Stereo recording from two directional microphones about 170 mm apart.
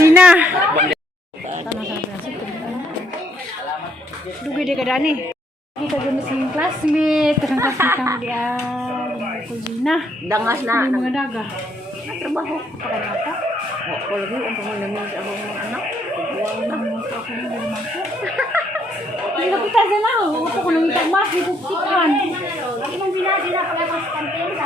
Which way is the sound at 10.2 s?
15° right (ahead or behind).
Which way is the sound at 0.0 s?
10° right (ahead or behind).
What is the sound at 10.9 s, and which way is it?
A woman's voice, centre (ahead or behind).